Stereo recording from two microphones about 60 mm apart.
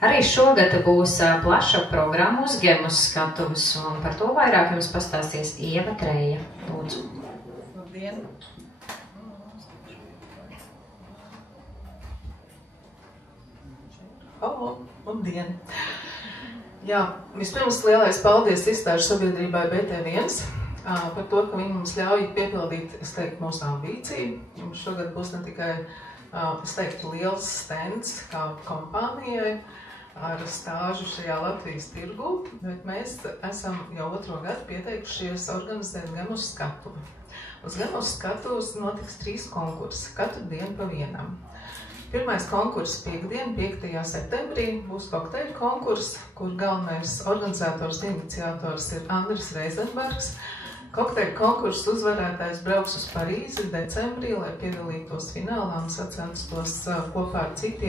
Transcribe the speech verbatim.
Arī šogad būs plaša programma uz Gemus skatuves, un par to vairāk jums pastāstīs Ieva Treja. Lūdzu. Labdien! Oh, labdien! Jā, vispirms lielais paldies izstāžu sabiedrībai B T viens par to, ka viņi mums ļauj piepildīt, es teiktu, mūsu ambīciju. Jums šogad būs ne tikai, es teiktu, liels stends kā kompānijai ar stāžu šajā Latvijas tirgu, bet mēs esam jau otro gadu pieteikušies organizēt Gemus skatuvi. Uz Gemus skatuves notiks trīs konkursi, katru dienu pa vienam. Pirmais konkurss piekdien, piektajā septembrī, būs kokteļu konkurss, kur galvenais organizators, iniciators ir Andris Reizenbergs. Kokteļu konkurss uzvarētājs brauks uz Parīzi decembrī, lai piedalītos finālā un sacenstos kopā ar citiem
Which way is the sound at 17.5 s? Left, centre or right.
Left.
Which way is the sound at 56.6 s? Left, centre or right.
Left.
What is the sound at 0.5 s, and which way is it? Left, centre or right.
A woman's voice, centre.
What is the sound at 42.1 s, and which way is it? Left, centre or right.
Speech, left.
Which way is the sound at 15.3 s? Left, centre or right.
Left.